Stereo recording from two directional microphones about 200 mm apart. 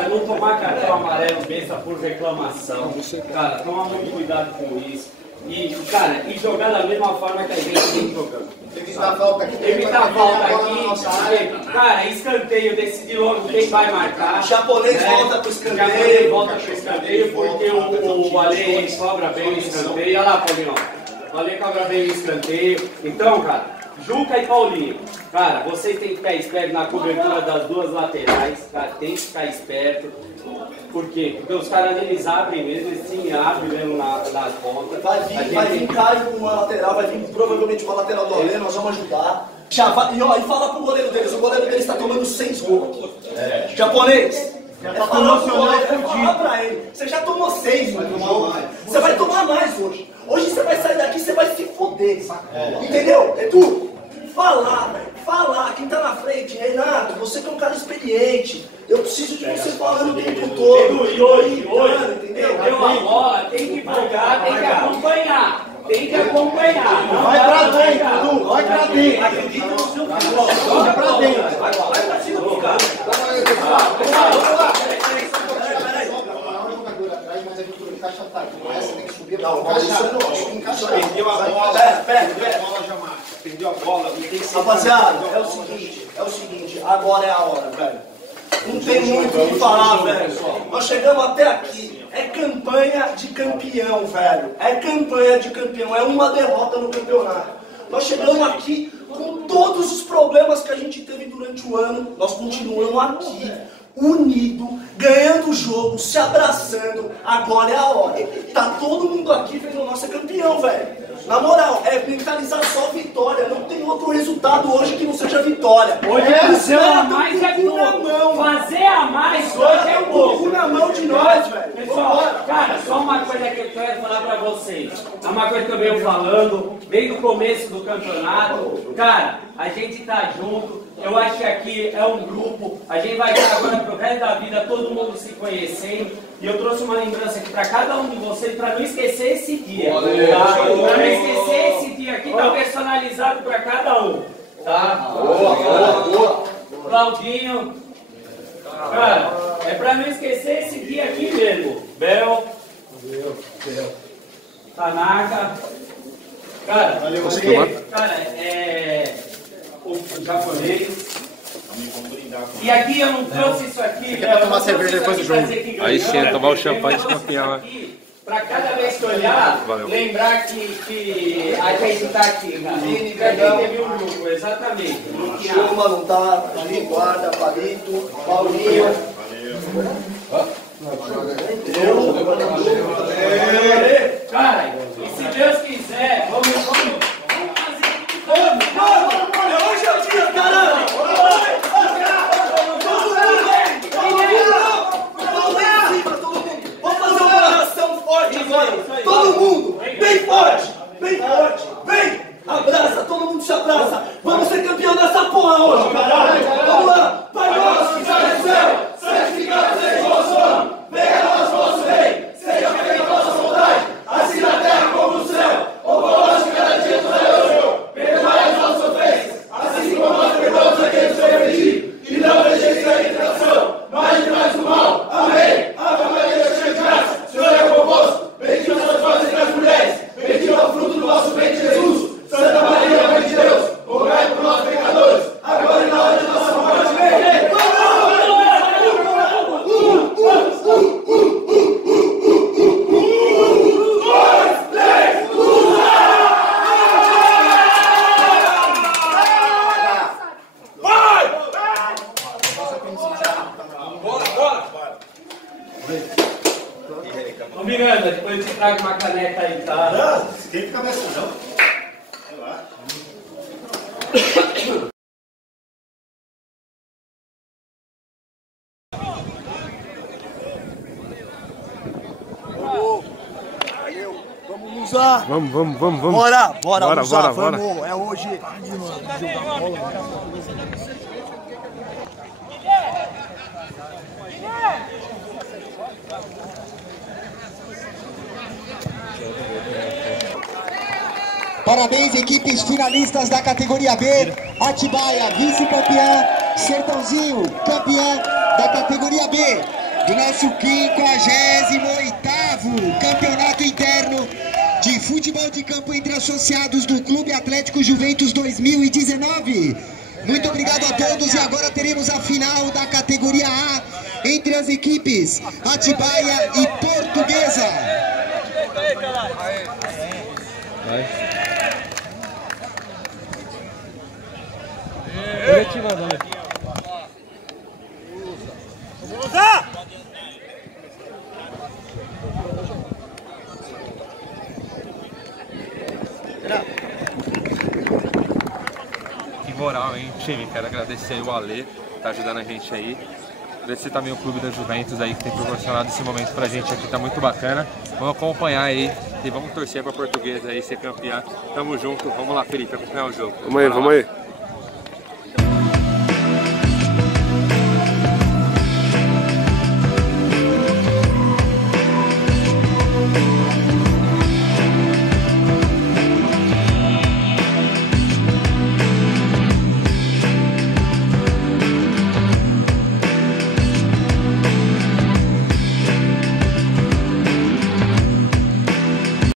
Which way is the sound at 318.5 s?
Centre (ahead or behind).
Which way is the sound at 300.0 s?
45° right (ahead or behind).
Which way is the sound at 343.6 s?
10° right (ahead or behind).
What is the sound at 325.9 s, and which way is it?
Chop, 5° left (ahead or behind).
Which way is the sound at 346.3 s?
Centre (ahead or behind).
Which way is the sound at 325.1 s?
Centre (ahead or behind).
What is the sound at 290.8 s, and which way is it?
Run, 55° right (ahead or behind).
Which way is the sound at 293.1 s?
5° left (ahead or behind).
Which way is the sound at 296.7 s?
15° right (ahead or behind).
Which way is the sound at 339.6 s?
Centre (ahead or behind).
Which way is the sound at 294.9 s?
20° left (ahead or behind).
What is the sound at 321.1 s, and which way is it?
Run, 55° right (ahead or behind).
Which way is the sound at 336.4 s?
50° left (ahead or behind).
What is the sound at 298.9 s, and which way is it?
A man's voice, 20° right (ahead or behind).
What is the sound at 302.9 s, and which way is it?
A man's voice, 50° right (ahead or behind).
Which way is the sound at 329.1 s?
15° right (ahead or behind).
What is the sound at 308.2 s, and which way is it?
A man's voice, 55° right (ahead or behind).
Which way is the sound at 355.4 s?
Centre (ahead or behind).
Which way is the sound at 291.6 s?
25° left (ahead or behind).